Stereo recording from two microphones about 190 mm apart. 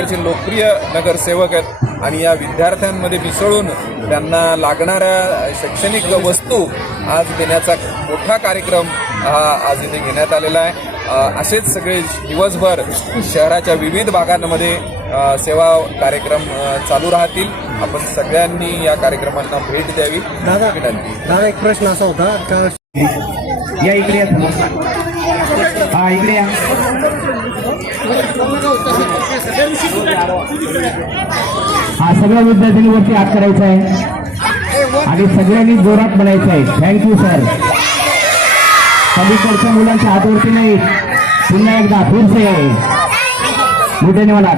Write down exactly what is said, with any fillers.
लोकप्रिय नगरसेवक आहेत आणि या विद्यार्थ्यांमध्ये मिसळून त्यांना लागणाऱ्या शैक्षणिक वस्तू आज देण्याचा मोठा कार्यक्रम हा आज इथे घेण्यात आलेला आहे। असेच सगळे दिवसभर शहराच्या विविध भागांमध्ये सेवा कार्यक्रम चालू राहतील। आपण सगळ्यांनी या कार्यक्रमांना भेट द्यावी। दादा दादा एक प्रश्न असा होता का या इकडे हा इकडे या हा सगळ्या विद्यार्थ्यांवरती हात करायचा आहे आणि सगळ्यांनी जोरात म्हणायचं आहे थँक्यू सर। पलीकडच्या मुलांच्या हातवरती नाही, पुन्हा एकदा फिर से मोठ्याने म्हणा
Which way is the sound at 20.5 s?
60° right (ahead or behind).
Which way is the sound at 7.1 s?
10° left (ahead or behind).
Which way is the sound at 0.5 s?
10° left (ahead or behind).